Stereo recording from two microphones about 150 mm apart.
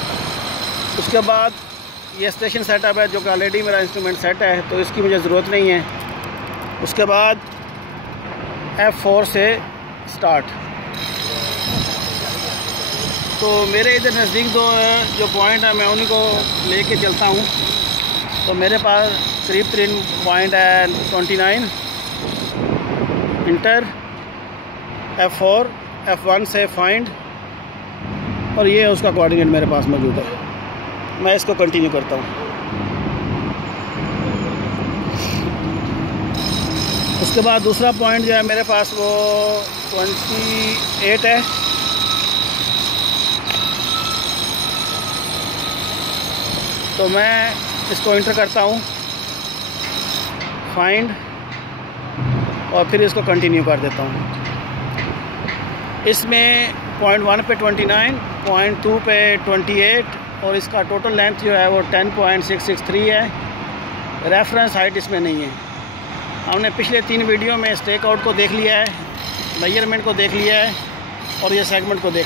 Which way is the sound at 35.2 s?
65° left (ahead or behind).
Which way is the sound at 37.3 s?
80° left.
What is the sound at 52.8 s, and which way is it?
Speech, 70° left (ahead or behind).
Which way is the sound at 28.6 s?
75° left (ahead or behind).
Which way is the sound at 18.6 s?
80° left.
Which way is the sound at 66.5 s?
85° left.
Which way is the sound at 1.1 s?
90° left.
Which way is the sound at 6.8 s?
75° left (ahead or behind).